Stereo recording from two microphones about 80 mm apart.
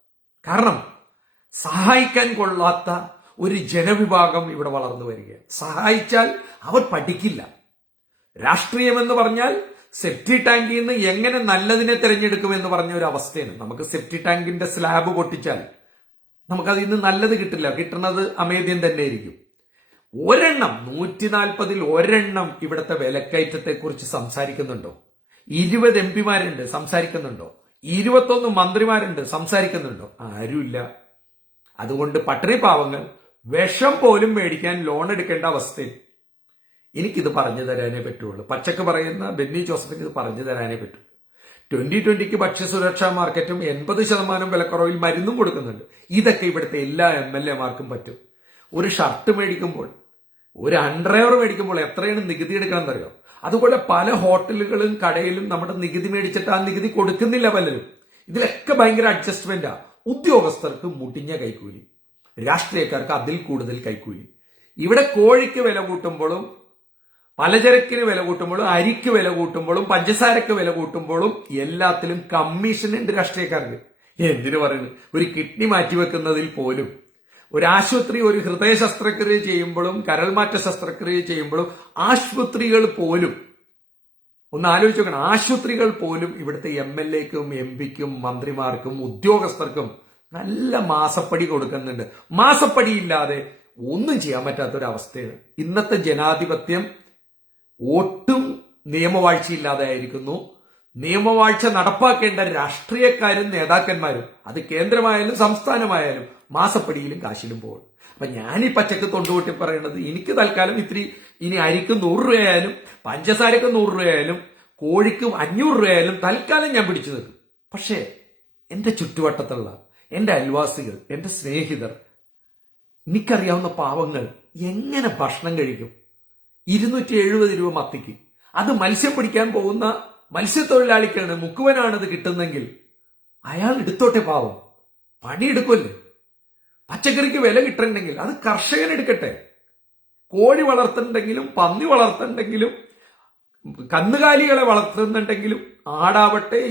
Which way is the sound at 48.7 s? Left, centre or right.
Right.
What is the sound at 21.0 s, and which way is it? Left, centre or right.
A man's voice, right.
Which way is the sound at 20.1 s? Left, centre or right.
Right.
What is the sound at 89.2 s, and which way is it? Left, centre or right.
Speech, right.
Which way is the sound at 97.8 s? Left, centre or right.
Right.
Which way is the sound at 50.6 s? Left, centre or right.
Centre.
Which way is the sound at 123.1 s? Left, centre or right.
Right.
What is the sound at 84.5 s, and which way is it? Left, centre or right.
Speech, right.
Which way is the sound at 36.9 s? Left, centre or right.
Right.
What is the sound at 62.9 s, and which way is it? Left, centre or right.
A man's voice, right.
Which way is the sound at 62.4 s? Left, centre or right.
Right.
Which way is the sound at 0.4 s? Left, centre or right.
Right.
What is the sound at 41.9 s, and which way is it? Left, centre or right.
A man's voice, right.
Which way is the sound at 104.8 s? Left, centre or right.
Right.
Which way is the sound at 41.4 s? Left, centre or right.
Right.